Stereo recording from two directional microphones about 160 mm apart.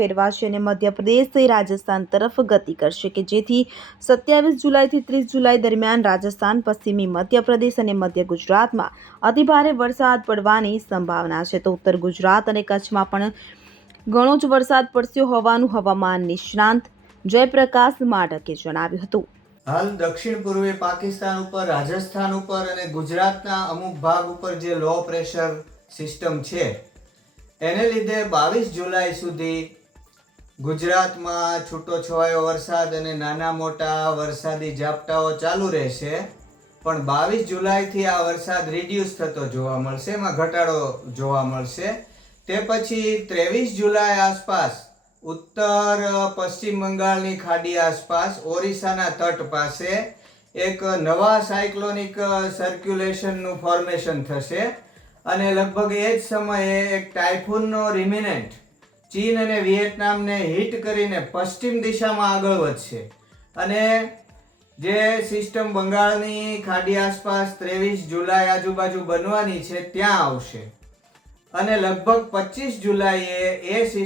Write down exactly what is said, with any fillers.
ફેરવાશે અને મધ્યપ્રદેશ રાજસ્થાન તરફ ગતિ કરશે કે જેથી સત્યાવીસ જુલાઈથી ત્રીસ જુલાઈ દરમિયાન રાજસ્થાન, પશ્ચિમી મધ્યપ્રદેશ અને મધ્ય ગુજરાતમાં અતિભારે વરસાદ પડવાની સંભાવના છે. તો ઉત્તર ગુજરાત અને કચ્છમાં પણ ઘણો જ વરસાદ પડશે હોવાનું હવામાન નિષ્ણાંત જયપ્રકાશ માઢકે જણાવ્યું હતું. હાલ દક્ષિણ પૂર્વે પાકિસ્તાન ઉપર, રાજસ્થાન ઉપર અને ગુજરાતના અમુક ભાગ ઉપર જે લો પ્રેશર સિસ્ટમ છે એને લીધે બાવીસ જુલાઈ સુધી ગુજરાતમાં છૂટો છવાયો વરસાદ અને નાના મોટા વરસાદી ઝાપટાઓ ચાલુ રહેશે. પણ બાવીસ જુલાઈથી આ વરસાદ રિડ્યુસ થતો જોવા મળશે, એમાં ઘટાડો જોવા મળશે. તે પછી ત્રેવીસ જુલાઈ આસપાસ ઉત્તર પશ્ચિમ બંગાળની ખાડી આસપાસ ઓરિસ્સાના તટ પાસે એક નવા સાયક્લોનિક સર્ક્યુલેશનનું ફોર્મેશન થશે અને લગભગ એ જ સમયે એક ટાઇફૂનનો રિમિનેન્ટ ચીન અને વિયેટનામને હિટ કરીને પશ્ચિમ દિશામાં આગળ વધશે અને જે સિસ્ટમ બંગાળની ખાડી આસપાસ ત્રેવીસ જુલાઈ આજુબાજુ બનવાની છે ત્યાં આવશે અને લગભગ પચીસ જુલાઈએ એ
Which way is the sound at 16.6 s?
15° right (ahead or behind).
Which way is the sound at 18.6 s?
20° right (ahead or behind).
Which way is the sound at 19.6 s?
5° left (ahead or behind).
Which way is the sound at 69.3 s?
5° left (ahead or behind).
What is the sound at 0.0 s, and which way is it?
Speech, 15° right (ahead or behind).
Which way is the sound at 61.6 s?
5° left (ahead or behind).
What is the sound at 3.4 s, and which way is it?
Speech, centre (ahead or behind).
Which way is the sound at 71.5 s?
5° left (ahead or behind).